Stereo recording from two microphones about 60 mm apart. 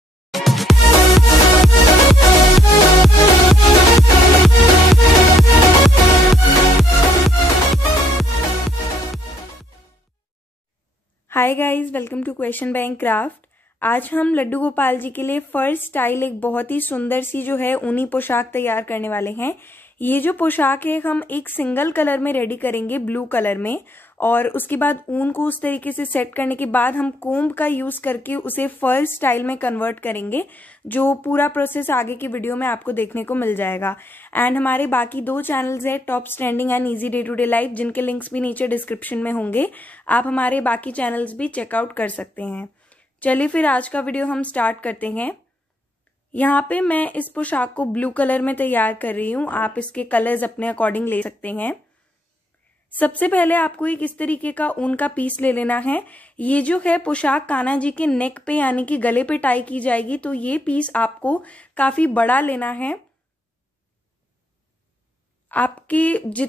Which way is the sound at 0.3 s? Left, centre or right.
Centre.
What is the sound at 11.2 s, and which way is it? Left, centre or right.
A woman's voice, left.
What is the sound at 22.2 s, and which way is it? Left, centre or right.
Speech, left.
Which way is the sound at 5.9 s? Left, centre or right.
Centre.